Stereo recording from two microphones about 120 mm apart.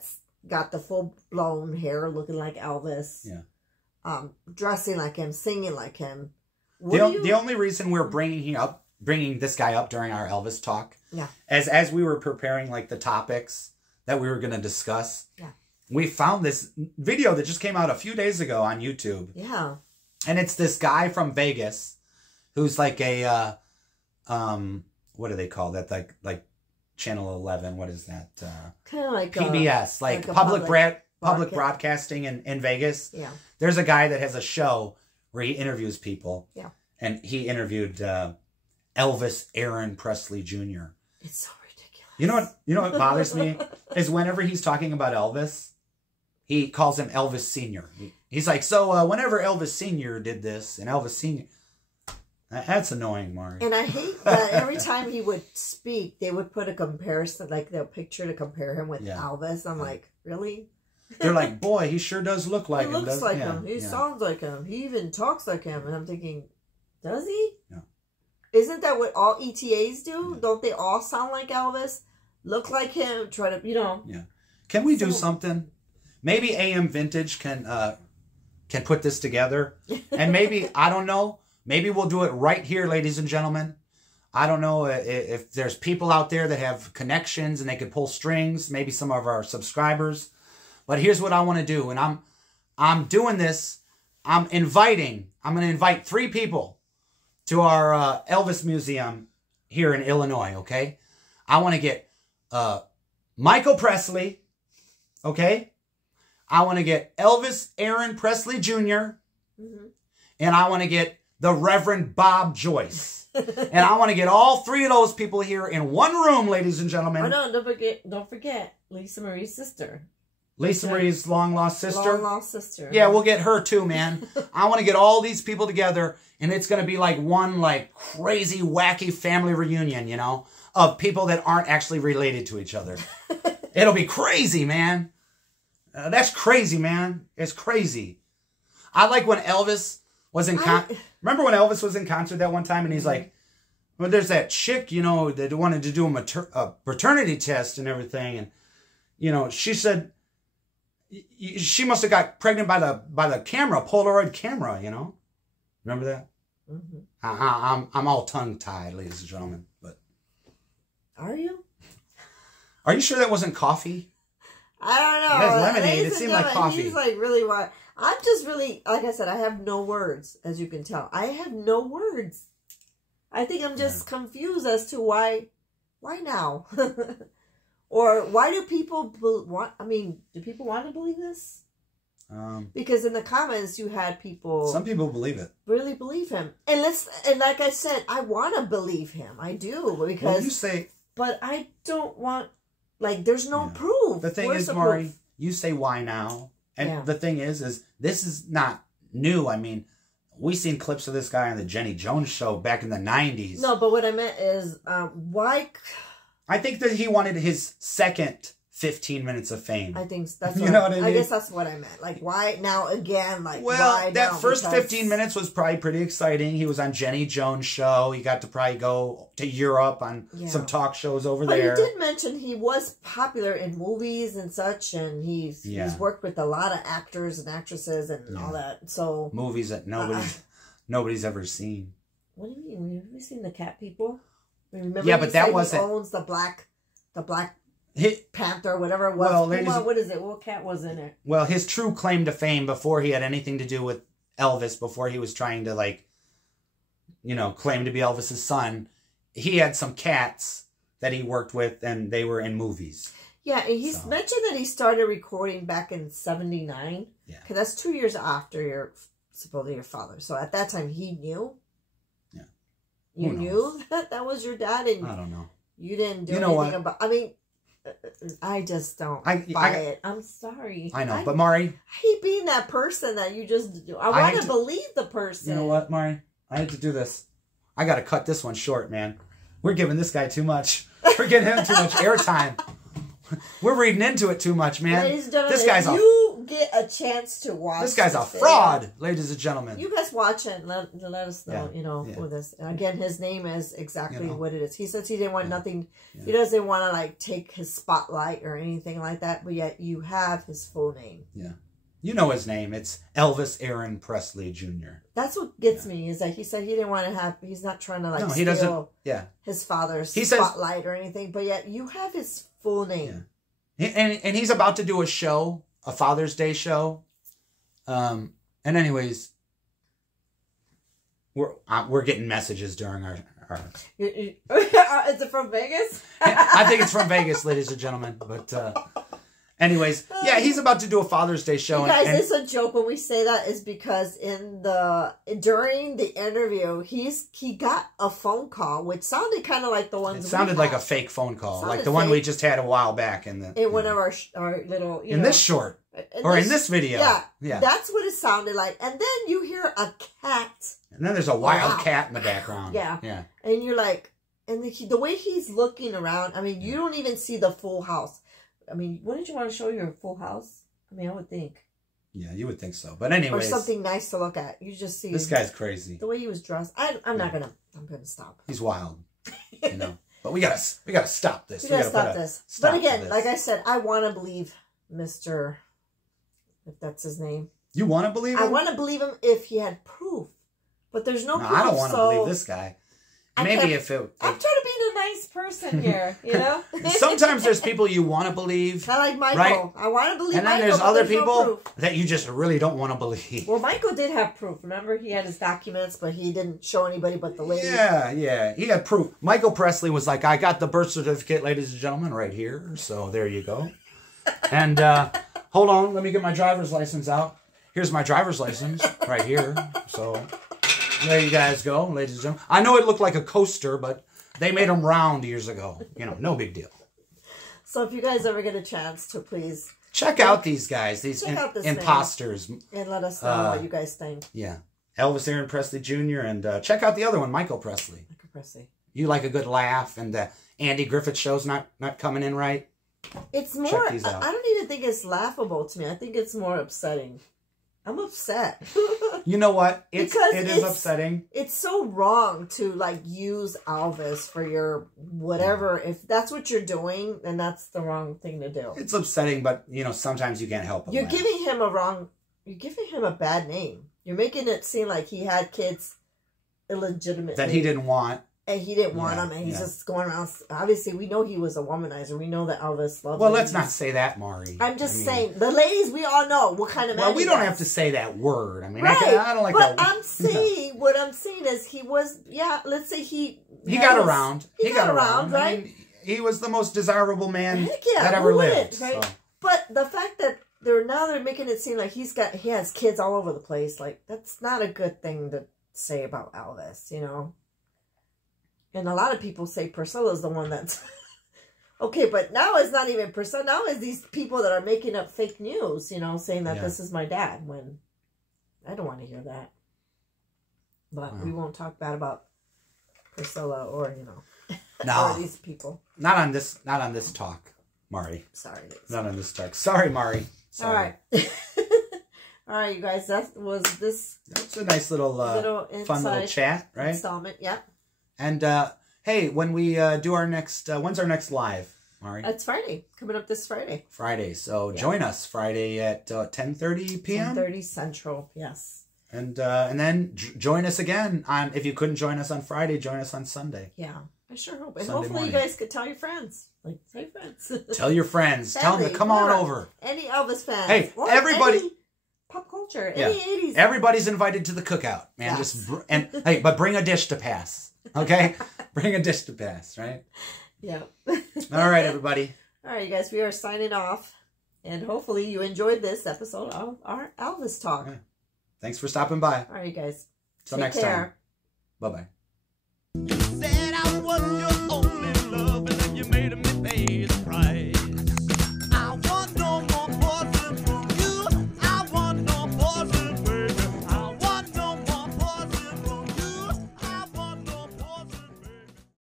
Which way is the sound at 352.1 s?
25° left (ahead or behind).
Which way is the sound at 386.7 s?
35° left (ahead or behind).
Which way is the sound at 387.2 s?
5° right (ahead or behind).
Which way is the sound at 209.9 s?
30° left (ahead or behind).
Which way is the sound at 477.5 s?
25° left (ahead or behind).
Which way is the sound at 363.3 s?
25° left (ahead or behind).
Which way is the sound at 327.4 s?
5° right (ahead or behind).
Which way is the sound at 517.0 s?
25° left (ahead or behind).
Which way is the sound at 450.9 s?
25° left (ahead or behind).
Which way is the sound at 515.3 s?
25° left (ahead or behind).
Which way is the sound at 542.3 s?
15° left (ahead or behind).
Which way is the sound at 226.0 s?
30° left (ahead or behind).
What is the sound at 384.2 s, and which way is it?
A woman's voice, 25° left (ahead or behind).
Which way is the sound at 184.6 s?
5° right (ahead or behind).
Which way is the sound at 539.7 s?
25° left (ahead or behind).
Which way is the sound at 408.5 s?
30° left (ahead or behind).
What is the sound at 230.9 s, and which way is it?
Speech, centre (ahead or behind).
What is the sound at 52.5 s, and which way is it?
Speech, 5° right (ahead or behind).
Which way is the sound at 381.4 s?
10° right (ahead or behind).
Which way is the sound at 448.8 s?
10° right (ahead or behind).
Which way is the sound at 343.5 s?
30° left (ahead or behind).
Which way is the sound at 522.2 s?
25° left (ahead or behind).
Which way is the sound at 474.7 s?
25° left (ahead or behind).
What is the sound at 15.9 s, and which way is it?
Speech, 10° right (ahead or behind).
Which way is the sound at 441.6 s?
30° left (ahead or behind).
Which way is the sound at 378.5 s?
25° left (ahead or behind).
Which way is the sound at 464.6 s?
20° left (ahead or behind).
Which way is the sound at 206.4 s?
Centre (ahead or behind).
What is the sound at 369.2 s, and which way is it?
Speech, 25° left (ahead or behind).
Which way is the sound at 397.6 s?
5° right (ahead or behind).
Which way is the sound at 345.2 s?
10° right (ahead or behind).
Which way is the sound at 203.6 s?
25° left (ahead or behind).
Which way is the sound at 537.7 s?
5° right (ahead or behind).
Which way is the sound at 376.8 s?
30° left (ahead or behind).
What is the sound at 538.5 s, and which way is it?
Speech, 25° left (ahead or behind).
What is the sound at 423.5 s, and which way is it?
Speech, 25° left (ahead or behind).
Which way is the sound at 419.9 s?
5° right (ahead or behind).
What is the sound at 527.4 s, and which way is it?
Speech, 25° left (ahead or behind).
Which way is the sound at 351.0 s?
5° right (ahead or behind).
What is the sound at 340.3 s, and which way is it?
Speech, 5° right (ahead or behind).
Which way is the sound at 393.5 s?
25° left (ahead or behind).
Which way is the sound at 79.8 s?
25° left (ahead or behind).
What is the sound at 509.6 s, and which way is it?
Speech, 5° right (ahead or behind).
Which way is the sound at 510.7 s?
25° left (ahead or behind).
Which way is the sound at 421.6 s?
Centre (ahead or behind).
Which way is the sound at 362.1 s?
5° right (ahead or behind).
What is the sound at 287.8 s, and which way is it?
Speech, 5° right (ahead or behind).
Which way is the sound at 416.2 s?
20° right (ahead or behind).